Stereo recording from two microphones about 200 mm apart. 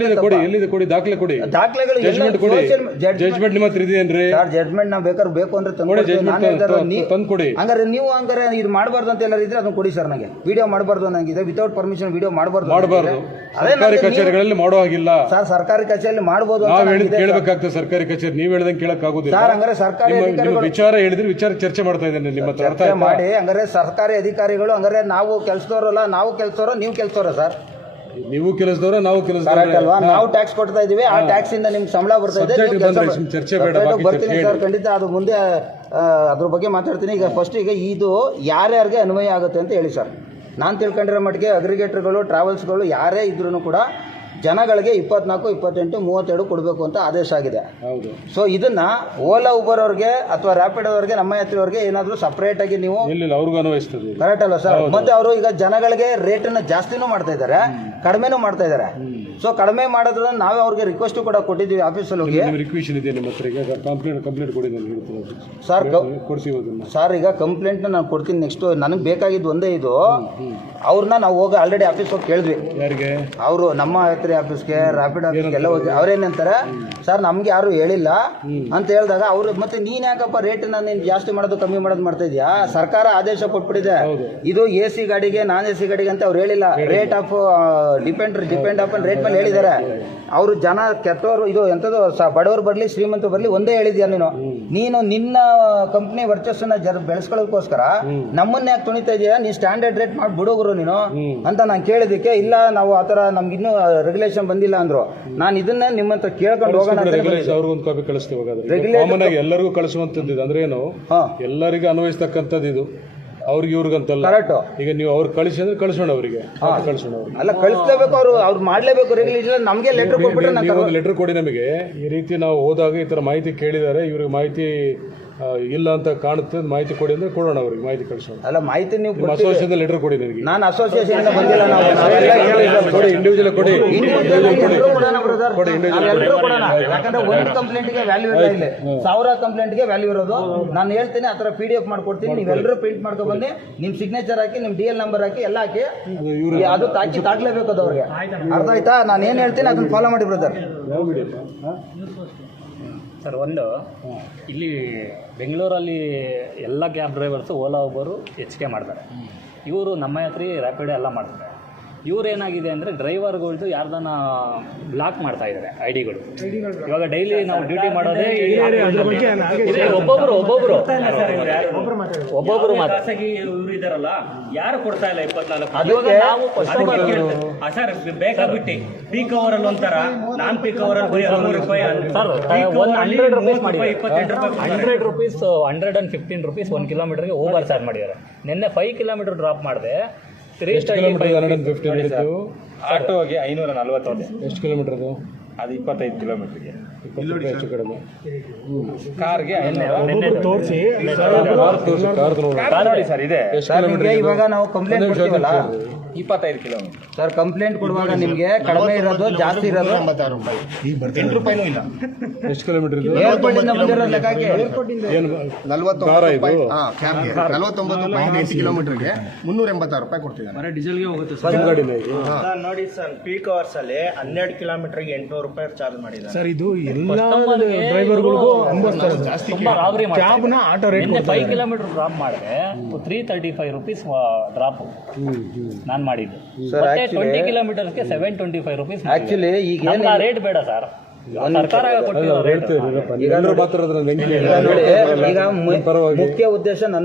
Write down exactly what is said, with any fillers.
ಕೊಡಿ ದಾಖಲೆ ಕೊಡಿ ದಾಖಲೆಗಳು ಜಡ್ಜ್ಮೆಂಟ್ ನಿಮ್ಮ ಹತ್ರ ಇದೆಯೇನ್ರಿ ಜಡ್ಜ್ಮೆಂಟ್ ನಾವು ಬೇಕಾದ್ರೆ ಬೇಕು ಅಂದ್ರೆ ತಂದು ಕೊಡಿ ಹಂಗಾರೆ ನೀವು ಹಂಗಾರೆ ಇದು ಮಾಡಬಾರ್ದು ಅಂತ ಎಲ್ಲರೂ ಇದ್ರೆ ಅದನ್ನ ಕೊಡಿ ಸರ್ ನನಗೆ ವಿಡಿಯೋ ಮಾಡಬಾರ್ದು ನನಗಿದೆ ವಿತೌಟ್ ಪರ್ಮಿಷನ್ ವಿಡಿಯೋ ಮಾಡಬಾರ್ದು ಮಾಡಬಾರ್ದು ಸರ್ಕಾರಿ ಕಚೇರಿಗಳಲ್ಲಿ ಮಾಡೋ ಹಾಗಿಲ್ಲ ಸರ್ ಸರ್ಕಾರಿ ಕಚೇರಿಯಲ್ಲಿ ಮಾಡಬಹುದು ನಾವು ಹೇಳಿದ್ ಕೇಳಬೇಕಾಗ್ತದೆ ಸರ್ಕಾರಿ ಕಚೇರಿ ನೀವು ಹೇಳ್ದಂಗೆ ಕೇಳಕ್ ಆಗೋದಿಲ್ಲ ಸರ್ ಹಂಗಾರೆ ಸರ್ಕಾರಿ ವಿಚಾರ ಹೇಳಿದ್ರೆ ವಿಚಾರ ಚರ್ಚೆ ಮಾಡ್ತಾ ಇದ್ದೇನೆ ನಿಮ್ಮ ಹತ್ರ ಅರ್ಥ ಮಾಡಿ ಹಂಗಾರೆ ಸರ್ಕಾರಿ ಅಧಿಕಾರಿಗಳು ಹಂಗಾರೆ ನಾವು ಕೆಲಸದವರಲ್ಲ ನಾವು ಕೆಲಸದವರ ನೀವು ಕೆಲಸದವರ ಸರ್ ನೀವು ಕೆಲಸದವರ ನಾವು ಕೆಲಸದವರ ನಾವು ಟ್ಯಾಕ್ಸ್ ಕೊಡ್ತಾ ಇದೀವಿ ಆ ಟ್ಯಾಕ್ಸ್ ಇಂದ ನಿಮ್ಗೆ ಸಂಬಳ ಬರ್ತಾ ಇದೆ ಚರ್ಚೆ ಬೇಡ ಬರ್ತೀನಿ ಸರ್ ಖಂಡಿತ ಅದು ಮುಂದೆ ಅದ್ರ ಬಗ್ಗೆ ಮಾತಾಡ್ತೀನಿ ಈಗ ಫಸ್ಟ್ ಈಗ ಇದು ಯಾರ್ಯಾರಿಗೆ ಅನ್ವಯ ಆಗುತ್ತೆ ಅಂತ ಹೇಳಿ ಸರ್ ನಾನು ತಿಳ್ಕೊಂಡಿರೋ ಮಟ್ಟಿಗೆ ಅಗ್ರಿಗೇಟರ್ಗಳು ಟ್ರಾವೆಲ್ಸ್ಗಳು ಯಾರೇ ಇದ್ರೂ ಕೂಡ ಜನಗಳಿಗೆ ಇಪ್ಪತ್ನಾಲ್ಕು ಇಪ್ಪತ್ತೆಂಟು ಮೂವತ್ತೆರಡು ಕೊಡಬೇಕು ಅಂತ ಆದೇಶ ಆಗಿದೆ ಹೌದು ಸೊ ಇದನ್ನ ಓಲಾ ಉಬರ್ ಅವ್ರಿಗೆ ಅಥವಾ ರ್ಯಾಪಿಡ್ ಅವ್ರಿಗೆ ನಮ್ಮ ಯಾತ್ರಿಯವ್ರಿಗೆ ಏನಾದರೂ ಸಪ್ರೇಟ್ ಆಗಿ ನೀವು ಅವ್ರಿಗೂ ಅನ್ವಯಿಸ್ತದೆ ಕರೆಕ್ಟ್ ಅಲ್ಲ ಸರ್ ಮತ್ತೆ ಅವರು ಈಗ ಜನಗಳಿಗೆ ರೇಟನ್ನು ಜಾಸ್ತಿನೂ ಮಾಡ್ತಾ ಇದ್ದಾರೆ ಕಡಿಮೆನೂ ಮಾಡ್ತಾ ಇದ್ದಾರೆ ಸೊ ಕಡಿಮೆ ಮಾಡೋದ್ರಿಂದ ನಾವೇ ಅವ್ರಿಗೆ ರಿಕ್ವೆಸ್ಟ್ ಕೂಡ ಕೊಟ್ಟಿದ್ದೀವಿ ಆಫೀಸಲ್ಲಿ ಹೋಗಿ ರಿಕ್ವೆಷನ್ ಇದೆ ನಿಮ್ಮ ಹತ್ರ ಈಗ ಕಂಪ್ಲೇಂಟ್ ಕಂಪ್ಲೇಂಟ್ ಕೊಡಿ ನಾನು ಹೇಳ್ತೀನಿ ಸರ್ ಕೊಡ್ತೀವಿ ಸರ್ ಈಗ ಕಂಪ್ಲೇಂಟ್ನ ನಾನು ಕೊಡ್ತೀನಿ ನೆಕ್ಸ್ಟ್ ನನಗೆ ಬೇಕಾಗಿದ್ದು ಒಂದೇ ಇದು ಅವ್ರನ್ನ ನಾವು ಹೋಗಿ ಆಲ್ರೆಡಿ ಆಫೀಸ್ ಹೋಗಿ ಕೇಳಿದ್ವಿ ಯಾರಿಗೆ ಅವರು ನಮ್ಮ ಯಾತ್ರಿ ಆಫೀಸ್ಗೆ ರ್ಯಾಪಿಡ್ ಆಫೀಸ್ಗೆ ಎಲ್ಲ ಹೋಗಿ ಅವ್ರೇನಂತಾರೆ ಸರ್ ನಮ್ಗೆ ಯಾರು ಹೇಳಿಲ್ಲ ಅಂತ ಹೇಳಿದಾಗ ಅವರು ಮತ್ತೆ ನೀನ್ ಯಾಕಪ್ಪ ರೇಟನ್ನ ನೀನು ಜಾಸ್ತಿ ಮಾಡೋದು ಕಮ್ಮಿ ಮಾಡೋದು ಮಾಡ್ತಾ ಇದೆಯಾ ಸರ್ಕಾರ ಆದೇಶ ಕೊಟ್ಬಿಟ್ಟಿದೆ ಇದು ಎ ಸಿ ಗಾಡಿಗೆ ನಾನ್ ಎ ಸಿ ಗಾಡಿಗೆ ಅಂತ ಅವ್ರು ಹೇಳಿಲ್ಲ rate of depend depend of rate ಮೇಲೆ ಹೇಳಿದ್ದಾರೆ ಅವರು ಜನ ಕೆಟ್ಟವರು ಇದು ಎಂಥದ್ದು ಬಡವರು ಬರಲಿ ಶ್ರೀಮಂತ ಬರಲಿ ಒಂದೇ ಹೇಳಿದ್ಯಾ ನೀನು ನೀನು ನಿನ್ನ ಕಂಪ್ನಿ ವರ್ಚಸ್ಸನ್ನ ಜರ ಬೆಳೆಸ್ಕೊಳ್ಳೋದಕ್ಕೋಸ್ಕರ ನಮ್ಮನ್ನ ಯಾಕೆ ತುಣಿತಾ ಇದೆಯಾ ನೀನು ಸ್ಟ್ಯಾಂಡರ್ಡ್ ರೇಟ್ ಮಾಡಿ ಬಿಡೋಗ್ರು ನೀನು ಅಂತ ನಾನು ಕೇಳಿದಕ್ಕೆ ಇಲ್ಲ ನಾವು ಆತರ ನಮ್ಗೆ ಇನ್ನೂ ರೆಗ್ಯುಲೇಷನ್ ಬಂದಿಲ್ಲ ಅಂದ್ರು ನಾನು ಇದನ್ನ ನಿಮ್ಮ ಹತ್ರ ಕೇಳ್ಕೊಂಡು ಹೋಗೋಣ ಎಲ್ಲರಿಗೂ ಕಳಿಸುವಂತದ್ದು ಅಂದ್ರೆ ಏನು ಎಲ್ಲರಿಗೂ ಅನ್ವಯಿಸ್ತಕ್ಕಂಥದ್ದು ಇದು ಅವ್ರಿಗೆ ಇವ್ರಿಗಂತಲ್ಲ ಕರೆಕ್ಟ್ ಈಗ ನೀವು ಅವ್ರು ಕಳಿಸಿ ಅಂದ್ರೆ ಕಳಿಸೋಣ ಅವರಿಗೆ ಕಳಿಸೋಣ ಅಲ್ಲ ಕಳಿಸ್ಲೇಬೇಕು ಅವ್ರು ಅವ್ರು ಮಾಡ್ಲೇಬೇಕು ರೆಗ್ಯುಲೇಷನ್ ನಮಗೆ ಲೆಟರ್ ಕೊಟ್ಬಿಟ್ರೆ ನೀವು ಲೆಟರ್ ಕೊಡಿ ನಮಗೆ ಈ ರೀತಿ ನಾವು ಹೋದಾಗ ಈ ತರ ಮಾಹಿತಿ ಕೇಳಿದ್ದಾರೆ ಇವ್ರಿಗೆ ಮಾಹಿತಿ ಇಲ್ಲ ಅಂತ ಕಾಣುತ್ತೆ ಮಾಹಿತಿ ಕೊಡಿ ಅಂದ್ರೆ ಕೊಡೋಣ ಅವ್ರಿಗೆ ಮಾಹಿತಿ ಕಳಿಸೋಣ ಅಲ್ಲ ಮಾಹಿತಿ ನೀವು ಅಸೋಸಿಯೇಷನ್ ಲೆಟರ್ ಕೊಡಿ ನನಗೆ ನಾನು ಅಸೋಸಿಯೇಷನ್ ಬಂದಿಲ್ಲ ನಾವು ಕೊಡಿ ಇಂಡಿವಿಜುವಲ್ ಕೊಡಿ ಯಾಕಂದ್ರೆ ಒಂದು ಕಂಪ್ಲೇಂಟ್ಗೆ ವ್ಯಾಲ್ಯೂ ಇಲ್ಲ ಸಾವಿರ ಕಂಪ್ಲೇಂಟ್ಗೆ ವ್ಯಾಲ್ಯೂ ಇರೋದು ನಾನು ಹೇಳ್ತೀನಿ ಆ ಥರ ಪಿ ಡಿ ಎಫ್ ಮಾಡ್ಕೊಡ್ತೀನಿ ನೀವೆಲ್ಲರೂ ಪ್ರಿಂಟ್ ಮಾಡ್ಕೊ ಬನ್ನಿ ನಿಮ್ ಸಿಗ್ನೇಚರ್ ಹಾಕಿ ನಿಮ್ ಡಿ ಎಲ್ ನಂಬರ್ ಹಾಕಿ ಎಲ್ಲ ಹಾಕಿ ಅದು ತಾಕಿ ತಾಕ್ಲೇಬೇಕು ಅದು ಅವ್ರಿಗೆ ಅರ್ಥ ಆಯ್ತಾ ನಾನು ಏನ್ ಹೇಳ್ತೀನಿ ಅದನ್ನ ಫಾಲೋ ಮಾಡಿ ಬ್ರದರ್ ಸರ್ ಒಂದು ಇಲ್ಲಿ ಬೆಂಗಳೂರಲ್ಲಿ ಎಲ್ಲ cab drivers Ola ಉಬರು H K ಮಾಡ್ತಾರೆ ಇವರು ನಮ್ಮ ಯಾತ್ರಿ ರ್ಯಾಪಿಡ್ ಎಲ್ಲ ಮಾಡ್ತಾರೆ ಇವ್ರು ಏನಾಗಿದೆ ಅಂದರೆ ಡ್ರೈವರ್ಗಳ್ದು ಯಾರ್ದನ್ನ ಬ್ಲಾಕ್ ಮಾಡ್ತಾ ಇದ್ದಾರೆ ಐ ಡಿಗಳು ಇವಾಗ ಡೈಲಿ ನಾವು ಡ್ಯೂಟಿ ಮಾಡೋದೇ ಒಬ್ಬೊಬ್ರು ಒಬ್ಬೊಬ್ರು ಒಬ್ಬೊಬ್ರು ಇವರು ಇದಾರಲ್ಲ ಯಾರು ಕೊಡ್ತಾ ಇಲ್ಲ ಇಪ್ಪತ್ನಾಲ್ಕು ಸರ್ ಬೇಕಾಬಿಟ್ಟು ಪೀಕ್ ಅವರ್ ಅಲ್ಲಿ ಒಂಥರ ನಾನ್ ಪೀಕ್ ಅವರ್ ಅಲ್ಲಿ ಹದಿಮೂರು ರೂಪಾಯಿ ಹಂಡ್ರೆಡ್ ರುಪೀಸ್ ಮಾಡಿ hundred rupees hundred and fifteen rupees ಒಂದು ಕಿಲೋಮೀಟರ್ಗೆ ಓವರ್ ಚಾರ್ಜ್ ಮಾಡಿದ್ದಾರೆ ನಿನ್ನೆ ಫೈವ್ ಕಿಲೋಮೀಟರ್ ಡ್ರಾಪ್ ಮಾಡಿದೆ ಆಟೋಗೆ ಐನೂರ ನಲ್ವತ್ತೊಂದು ಎಷ್ಟು ಕಿಲೋಮೀಟರ್ ಅದು ಅದು ಇಪ್ಪತ್ತೈದು ಕಿಲೋಮೀಟರ್ಗೆ ಹೆಚ್ಚು ಕಡಿಮೆ ಕಾರ್ಗೆ ತೋರಿಸಿ ನೋಡಿ ಸರ್ ಇದೆ ಇವಾಗ ನಾವು ಕಂಪ್ಲೇಂಟ್ ಕೊಡ್ತೀವಲ್ಲ ಇಪ್ಪತ್ತೈದು ಕಿಲೋಮೀಟರ್ ಸರ್ ಕಂಪ್ಲೇಂಟ್ ಕೊಡುವಾಗ ನಿಮಗೆ ಕಡಿಮೆ ಇರೋದು ಜಾಸ್ತಿ ಇರೋದು ಎಂಬತ್ತಾರು ರೂಪಾಯಿ ಎಂಟು ರೂಪಾಯಿನೂ ಇಲ್ಲ ಎಷ್ಟು ಕಿಲೋಮೀಟರ್ ಏರ್ಪೋರ್ಟ್ ಇಂದ ಬಂದಿರೋ ಲೆಕ್ಕಕ್ಕೆ ನಲವತ್ತೊಂಬತ್ತು ಕಿಲೋಮೀಟರ್ಗೆ ಮುನ್ನೂರ ಎಂಬತ್ತಾರು ರೂಪಾಯಿ ಕೊಡ್ತಿದ್ದಾರೆ ಡೀಸೆಲ್ಗೆ ಹೋಗುತ್ತೆ ನೋಡಿ ಸರ್ ಪೀಕ್ ಅವರ್ಸ್ ಅಲ್ಲಿ ಹನ್ನೆರಡು ಕಿಲೋಮೀಟರ್ಗೆ ಎಂಟುನೂರು ರೂಪಾಯಿ ಚಾರ್ಜ್ ಮಾಡಿದ್ದಾರೆ ಸರ್ ಇದು ಎಲ್ಲ ಡ್ರೈವರ್ಗಳಿಗೂ ಜಾಸ್ತಿ ಕ್ಯಾಬ್ನ auto rate five kilometre drop ಮಾಡಿದ್ರೆ three thirty five rupees drop ನಾನು ಮಾಡಿದ್ದು twenty ಕಿಲೋಮೀಟರ್ಸ್ಗೆ seven twenty five rupees actually ಈಗ ರೇಟ್ ಬೇಡ ಸರ್ ಸರ್ಕಾರ ಮುಖ್ಯ ಉದ್ದೇಶ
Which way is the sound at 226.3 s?
50° right (ahead or behind).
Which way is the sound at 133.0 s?
20° right (ahead or behind).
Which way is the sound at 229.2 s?
35° right (ahead or behind).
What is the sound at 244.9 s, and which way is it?
Speech, 10° right (ahead or behind).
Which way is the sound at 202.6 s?
10° right (ahead or behind).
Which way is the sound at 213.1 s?
5° right (ahead or behind).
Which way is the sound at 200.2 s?
35° right (ahead or behind).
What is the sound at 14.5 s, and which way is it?
A man's voice, centre (ahead or behind).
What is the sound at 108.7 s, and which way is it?
A man's voice, 10° right (ahead or behind).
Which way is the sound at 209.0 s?
30° right (ahead or behind).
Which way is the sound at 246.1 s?
10° right (ahead or behind).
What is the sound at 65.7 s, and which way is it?
A man's voice, 20° right (ahead or behind).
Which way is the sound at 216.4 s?
20° right (ahead or behind).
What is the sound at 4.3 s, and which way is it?
A man's voice, 10° right (ahead or behind).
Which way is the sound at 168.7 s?
45° right (ahead or behind).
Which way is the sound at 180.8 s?
10° right (ahead or behind).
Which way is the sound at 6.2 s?
15° right (ahead or behind).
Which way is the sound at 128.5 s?
10° right (ahead or behind).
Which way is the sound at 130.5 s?
15° right (ahead or behind).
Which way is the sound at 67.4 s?
20° right (ahead or behind).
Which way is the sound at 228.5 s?
55° right (ahead or behind).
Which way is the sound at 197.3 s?
60° right (ahead or behind).